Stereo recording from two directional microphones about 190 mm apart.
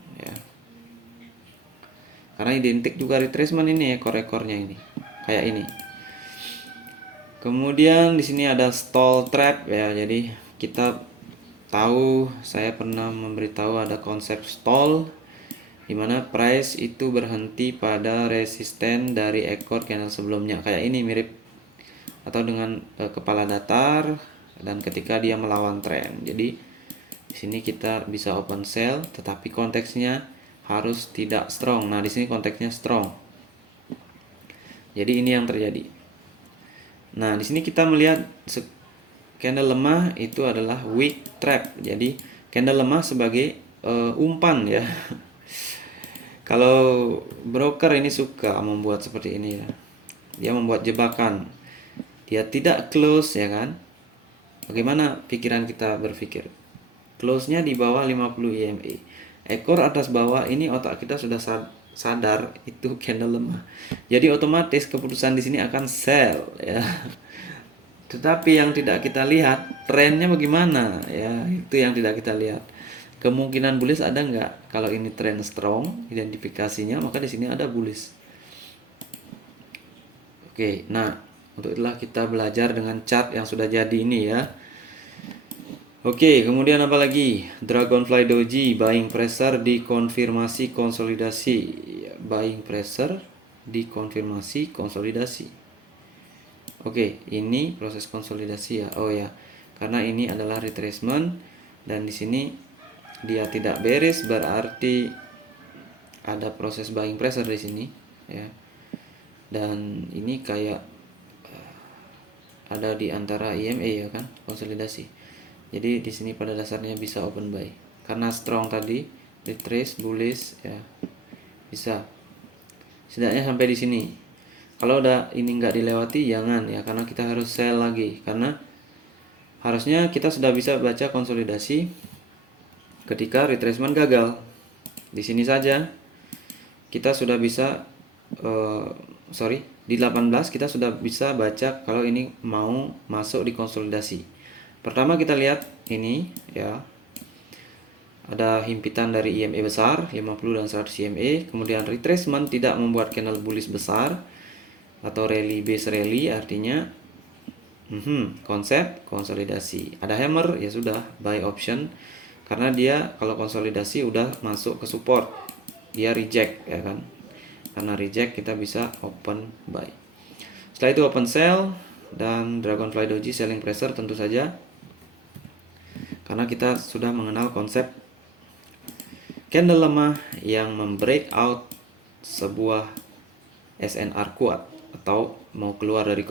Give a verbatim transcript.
ya. Karena identik juga retracement ini ya, ekor-ekornya ini kayak ini. Kemudian di sini ada stall trap ya. Jadi kita tahu, saya pernah memberitahu ada konsep stall, dimana price itu berhenti pada resisten dari ekor candle sebelumnya, kayak ini mirip, atau dengan e, kepala datar dan ketika dia melawan tren. Jadi di sini kita bisa open sell, tetapi konteksnya harus tidak strong. Nah, di sini konteksnya strong. Jadi ini yang terjadi. Nah, di sini kita melihat candle lemah itu adalah weak trap. Jadi candle lemah sebagai uh, umpan ya. Kalau broker ini suka membuat seperti ini ya. Dia membuat jebakan. Dia tidak close ya kan. Bagaimana pikiran kita berpikir? Close-nya di bawah lima puluh E M A. Ekor atas bawah ini otak kita sudah sadar itu candle lemah. Jadi otomatis keputusan di sini akan sell ya. Tetapi yang tidak kita lihat trennya bagaimana ya, itu yang tidak kita lihat. Kemungkinan bullish ada nggak? Kalau ini tren strong identifikasinya, maka di sini ada bullish. Oke, nah untuk itulah kita belajar dengan chart yang sudah jadi ini ya. Oke, kemudian apa lagi? Dragonfly Doji, buying pressure dikonfirmasi konsolidasi. Buying pressure dikonfirmasi konsolidasi. Oke, ini proses konsolidasi ya. Oh ya, karena ini adalah retracement dan di sini dia tidak bearish, berarti ada proses buying pressure di sini ya. Dan ini kayak ada di antara E M A ya kan, konsolidasi. Jadi di sini pada dasarnya bisa open buy karena strong tadi, retrace, bullish ya. Bisa. Setidaknya sampai di sini. Kalau udah ini nggak dilewati jangan ya, karena kita harus sell lagi, karena harusnya kita sudah bisa baca konsolidasi ketika retracement gagal. Di sini saja kita sudah bisa uh, sorry di delapan belas kita sudah bisa baca kalau ini mau masuk di konsolidasi. Pertama kita lihat ini ya, ada himpitan dari E M A besar lima puluh dan seratus E M A, kemudian retracement tidak membuat candle bullish besar atau rally base rally, artinya mm-hmm, konsep konsolidasi. Ada hammer ya sudah buy option, karena dia kalau konsolidasi udah masuk ke support, dia reject ya kan. Karena reject kita bisa open buy. Setelah itu open sell dan Dragonfly Doji selling pressure tentu saja, karena kita sudah mengenal konsep candle lemah yang membreak out sebuah S N R kuat atau mau keluar dari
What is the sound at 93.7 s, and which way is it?
Speech, 50° right (ahead or behind).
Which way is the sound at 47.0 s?
40° right (ahead or behind).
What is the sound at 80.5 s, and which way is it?
Speech, 45° right (ahead or behind).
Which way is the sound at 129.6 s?
50° right (ahead or behind).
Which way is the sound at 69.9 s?
45° right (ahead or behind).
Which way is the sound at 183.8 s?
50° right (ahead or behind).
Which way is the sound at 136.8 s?
50° right (ahead or behind).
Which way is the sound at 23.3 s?
50° right (ahead or behind).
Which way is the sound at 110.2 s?
50° right (ahead or behind).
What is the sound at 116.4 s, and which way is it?
Speech, 50° right (ahead or behind).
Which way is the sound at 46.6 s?
50° right (ahead or behind).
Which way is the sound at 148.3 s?
50° right (ahead or behind).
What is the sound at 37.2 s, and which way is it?
Speech, 40° right (ahead or behind).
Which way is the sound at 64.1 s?
50° right (ahead or behind).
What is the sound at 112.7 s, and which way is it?
Speech, 50° right (ahead or behind).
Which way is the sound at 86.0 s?
50° right (ahead or behind).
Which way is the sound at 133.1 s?
50° right (ahead or behind).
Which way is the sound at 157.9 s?
45° right (ahead or behind).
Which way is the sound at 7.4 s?
50° right (ahead or behind).